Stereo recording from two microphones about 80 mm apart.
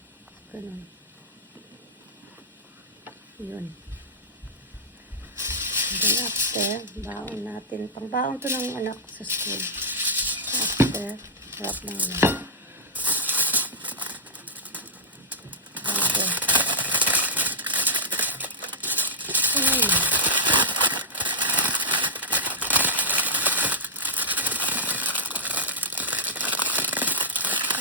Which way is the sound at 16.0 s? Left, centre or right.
Left.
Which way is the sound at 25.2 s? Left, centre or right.
Centre.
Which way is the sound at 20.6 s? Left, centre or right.
Right.